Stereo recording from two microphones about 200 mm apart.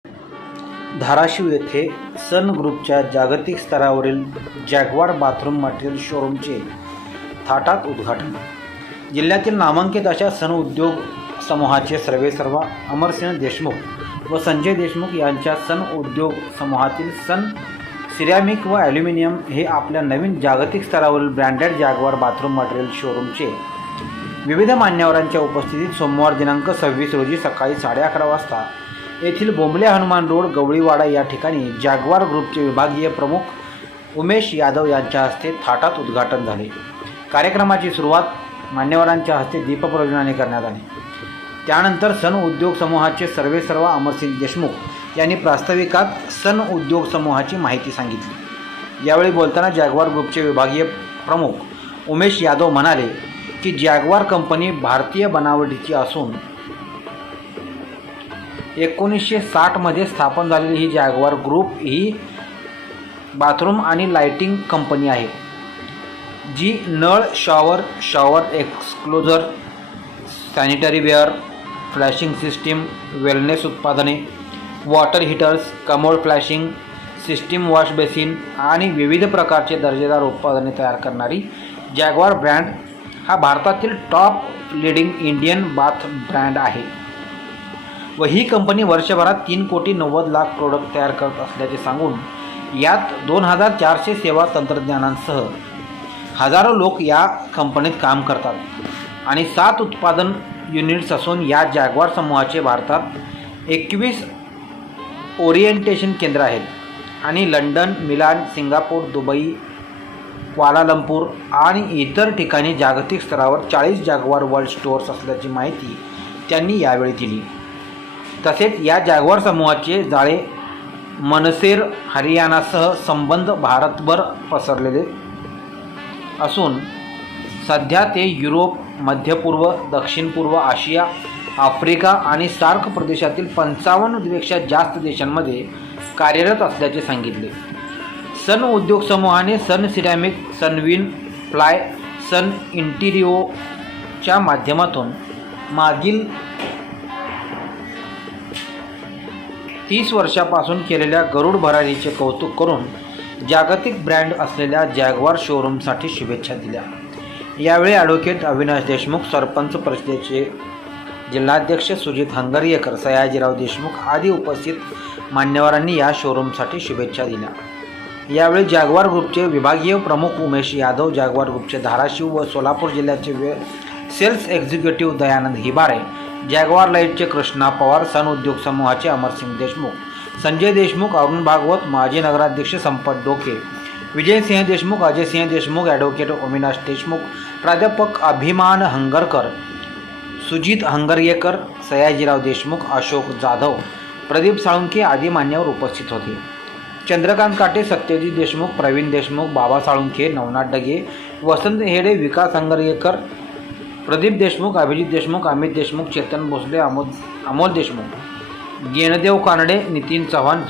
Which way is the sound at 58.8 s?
5° left (ahead or behind).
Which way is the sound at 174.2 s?
Centre (ahead or behind).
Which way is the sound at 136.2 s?
10° left (ahead or behind).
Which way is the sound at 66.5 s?
10° left (ahead or behind).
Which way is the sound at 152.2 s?
30° left (ahead or behind).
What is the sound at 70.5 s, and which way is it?
Speech, 10° left (ahead or behind).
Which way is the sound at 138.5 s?
5° left (ahead or behind).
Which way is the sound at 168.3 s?
Centre (ahead or behind).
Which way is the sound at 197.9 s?
5° left (ahead or behind).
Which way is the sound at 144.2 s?
10° left (ahead or behind).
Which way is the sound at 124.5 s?
25° left (ahead or behind).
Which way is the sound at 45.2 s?
15° left (ahead or behind).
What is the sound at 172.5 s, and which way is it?
Speech, 30° left (ahead or behind).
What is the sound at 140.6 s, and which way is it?
Speech, 5° left (ahead or behind).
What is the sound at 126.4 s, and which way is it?
Speech, 5° left (ahead or behind).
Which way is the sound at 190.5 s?
Centre (ahead or behind).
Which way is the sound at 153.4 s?
10° left (ahead or behind).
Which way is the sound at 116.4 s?
15° left (ahead or behind).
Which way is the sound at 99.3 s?
10° left (ahead or behind).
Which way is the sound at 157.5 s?
Centre (ahead or behind).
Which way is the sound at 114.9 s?
30° left (ahead or behind).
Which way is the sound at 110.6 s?
10° left (ahead or behind).